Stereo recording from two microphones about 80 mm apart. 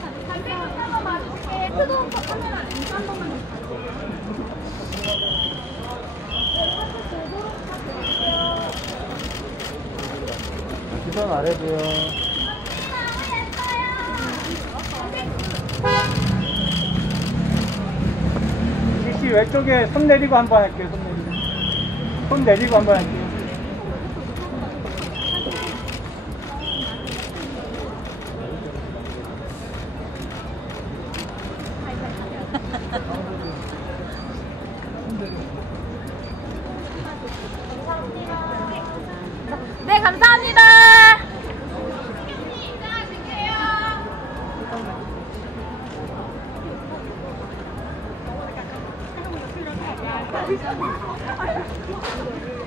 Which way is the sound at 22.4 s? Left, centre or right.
Left.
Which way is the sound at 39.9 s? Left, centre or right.
Right.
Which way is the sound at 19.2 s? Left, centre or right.
Left.